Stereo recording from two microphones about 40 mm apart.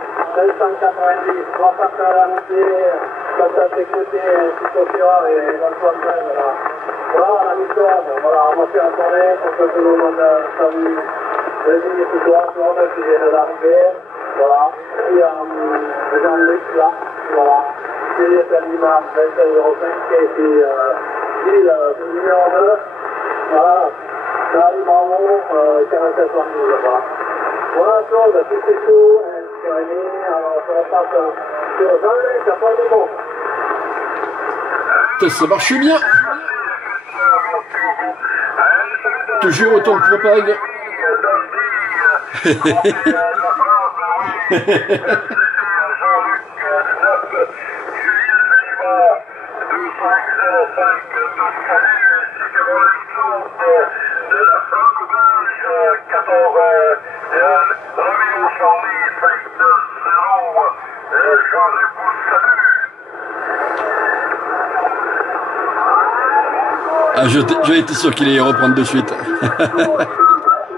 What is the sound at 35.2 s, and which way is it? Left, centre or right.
Speech, right.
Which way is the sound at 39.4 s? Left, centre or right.
Right.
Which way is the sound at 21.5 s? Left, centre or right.
Left.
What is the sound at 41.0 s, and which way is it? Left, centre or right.
Radio, centre.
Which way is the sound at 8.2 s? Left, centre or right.
Centre.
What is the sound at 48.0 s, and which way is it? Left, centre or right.
Radio, centre.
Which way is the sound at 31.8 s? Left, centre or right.
Centre.